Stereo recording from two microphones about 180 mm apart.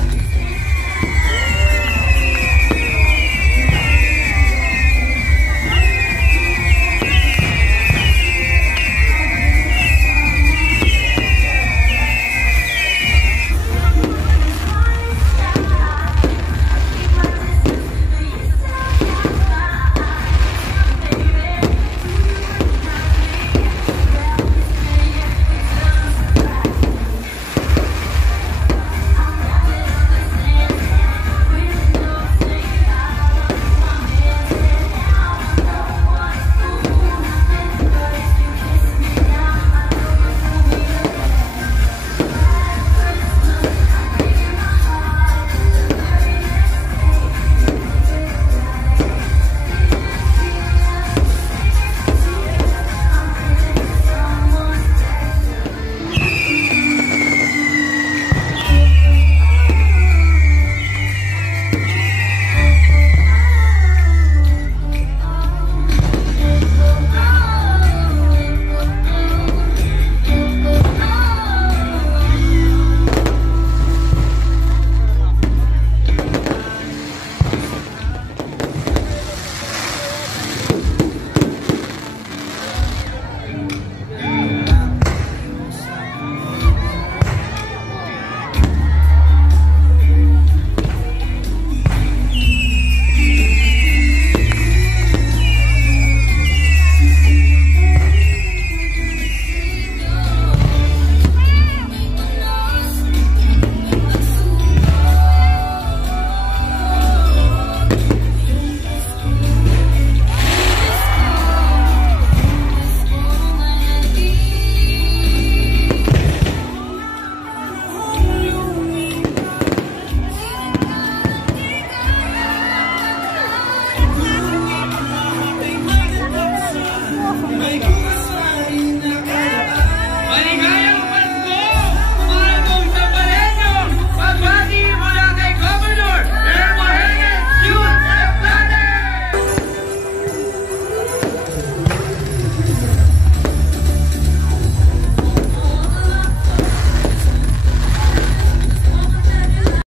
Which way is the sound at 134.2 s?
15° right (ahead or behind).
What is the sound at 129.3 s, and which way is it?
Music, 45° right (ahead or behind).